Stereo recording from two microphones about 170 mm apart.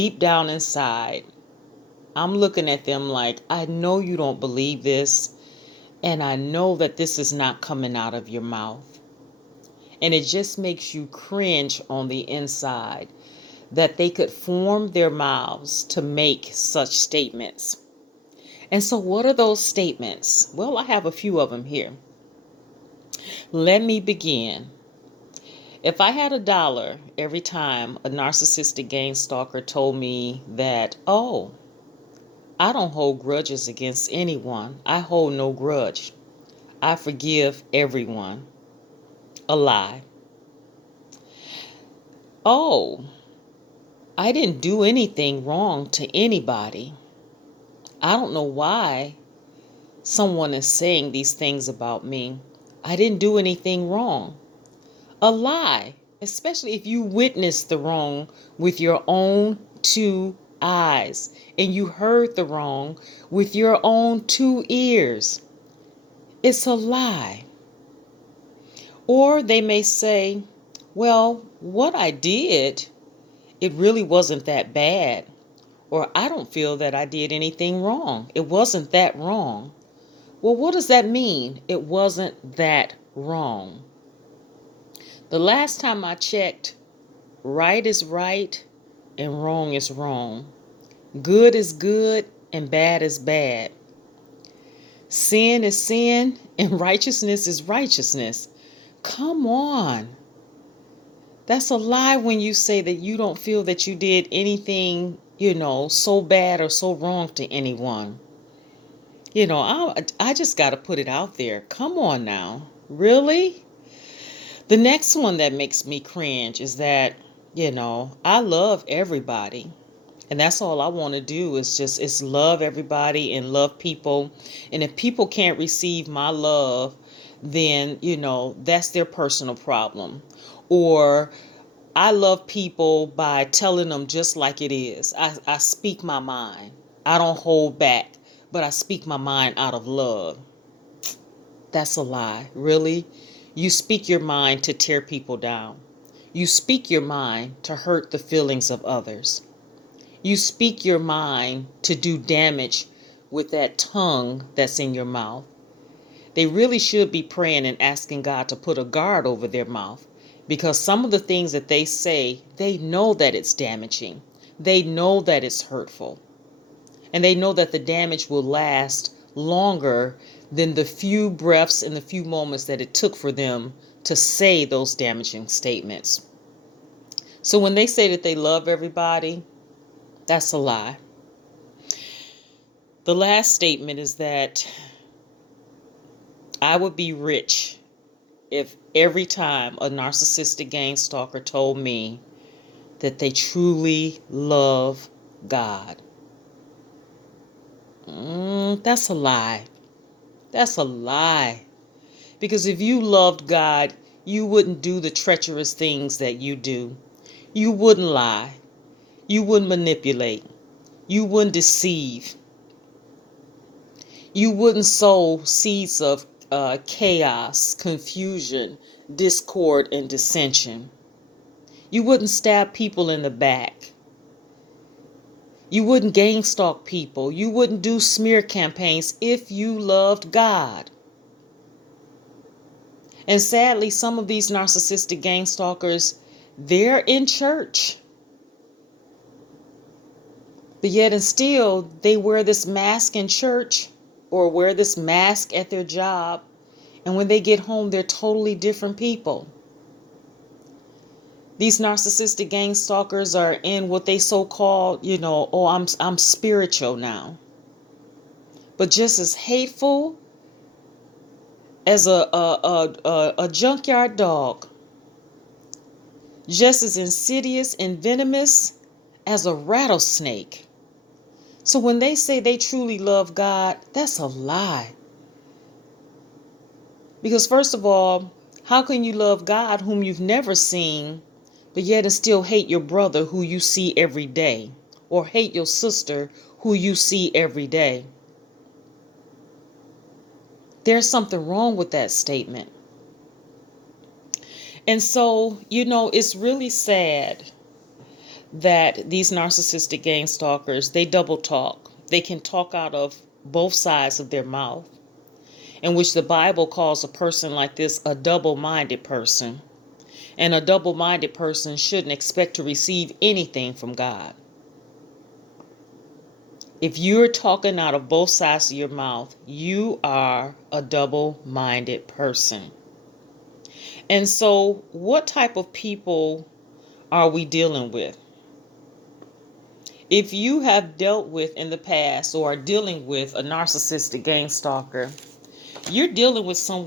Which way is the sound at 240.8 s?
25° left (ahead or behind).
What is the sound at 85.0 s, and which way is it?
A woman's voice, 30° left (ahead or behind).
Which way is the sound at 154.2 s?
25° left (ahead or behind).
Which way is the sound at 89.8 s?
30° left (ahead or behind).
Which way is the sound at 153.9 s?
40° left (ahead or behind).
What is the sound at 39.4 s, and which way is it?
Speech, 25° left (ahead or behind).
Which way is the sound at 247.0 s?
20° left (ahead or behind).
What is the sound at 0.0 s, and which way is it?
Speech, 25° left (ahead or behind).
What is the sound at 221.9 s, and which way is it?
Speech, 20° left (ahead or behind).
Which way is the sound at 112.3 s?
35° left (ahead or behind).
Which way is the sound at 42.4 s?
25° left (ahead or behind).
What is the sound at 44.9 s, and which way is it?
A woman's voice, 25° left (ahead or behind).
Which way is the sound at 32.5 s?
25° left (ahead or behind).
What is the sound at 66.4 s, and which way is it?
A woman's voice, 25° left (ahead or behind).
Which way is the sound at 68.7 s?
25° left (ahead or behind).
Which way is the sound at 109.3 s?
35° left (ahead or behind).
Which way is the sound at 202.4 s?
25° left (ahead or behind).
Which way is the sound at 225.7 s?
20° left (ahead or behind).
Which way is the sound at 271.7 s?
25° left (ahead or behind).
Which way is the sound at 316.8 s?
25° left (ahead or behind).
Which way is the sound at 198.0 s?
20° left (ahead or behind).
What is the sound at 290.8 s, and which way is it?
A woman's voice, 25° left (ahead or behind).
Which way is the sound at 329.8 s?
30° left (ahead or behind).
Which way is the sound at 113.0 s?
30° left (ahead or behind).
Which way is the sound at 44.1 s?
30° left (ahead or behind).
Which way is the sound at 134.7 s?
25° left (ahead or behind).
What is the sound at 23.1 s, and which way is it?
Speech, 30° left (ahead or behind).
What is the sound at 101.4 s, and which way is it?
Speech, 25° left (ahead or behind).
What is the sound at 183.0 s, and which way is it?
A woman's voice, 30° left (ahead or behind).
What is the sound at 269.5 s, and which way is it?
A woman's voice, 25° left (ahead or behind).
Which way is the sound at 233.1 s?
25° left (ahead or behind).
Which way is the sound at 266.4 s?
25° left (ahead or behind).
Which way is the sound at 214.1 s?
20° left (ahead or behind).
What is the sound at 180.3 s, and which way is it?
Speech, 25° left (ahead or behind).